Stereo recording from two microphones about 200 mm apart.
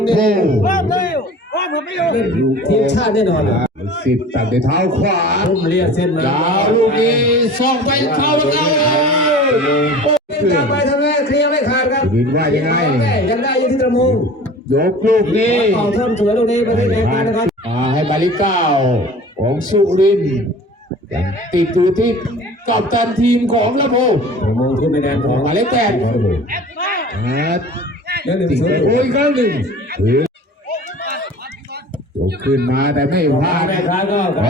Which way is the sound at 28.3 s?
60° left (ahead or behind).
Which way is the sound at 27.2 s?
50° right (ahead or behind).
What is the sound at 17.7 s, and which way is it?
Chatter, 30° right (ahead or behind).